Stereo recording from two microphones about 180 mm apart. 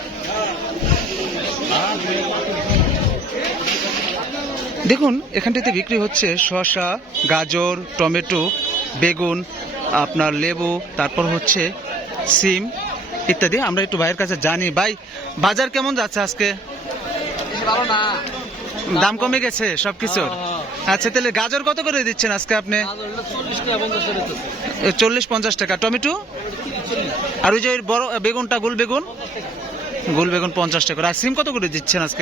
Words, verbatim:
দেখুন এখানটাতে বিক্রি হচ্ছে শসা, গাজর, টমেটো, বেগুন, আপনার লেবু, তারপর হচ্ছে সিম ইত্যাদি। আমরা একটু ভাইয়ের কাছে জানি। ভাই, বাজার কেমন যাচ্ছে আজকে? দাম কমে গেছে সবকিছুর? আচ্ছা, তাহলে গাজর কত করে দিচ্ছেন আজকে আপনি? চল্লিশ পঞ্চাশ টাকা। টমেটো আর ওই যে বড় বেগুনটা, গোল বেগুন, গোল বেগুন পঞ্চাশ টাকা। আর সিম কত করে দিচ্ছেন আজকে?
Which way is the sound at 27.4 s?
5° left (ahead or behind).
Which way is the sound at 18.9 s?
Centre (ahead or behind).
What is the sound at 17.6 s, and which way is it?
Speech, 25° left (ahead or behind).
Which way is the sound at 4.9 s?
Centre (ahead or behind).